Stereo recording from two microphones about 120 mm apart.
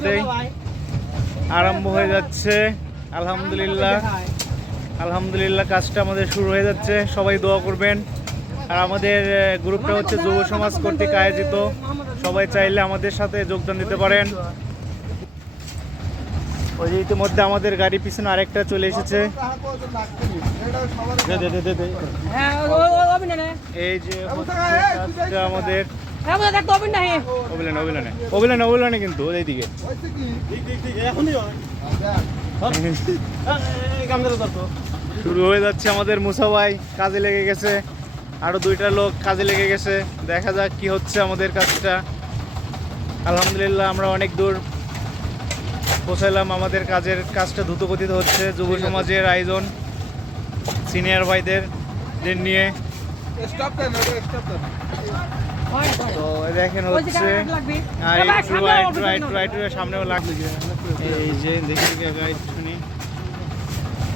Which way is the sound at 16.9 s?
20° right (ahead or behind).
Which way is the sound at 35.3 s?
5° right (ahead or behind).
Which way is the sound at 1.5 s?
15° right (ahead or behind).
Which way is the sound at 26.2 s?
5° right (ahead or behind).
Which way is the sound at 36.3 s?
30° right (ahead or behind).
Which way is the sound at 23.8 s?
5° right (ahead or behind).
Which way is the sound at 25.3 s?
15° right (ahead or behind).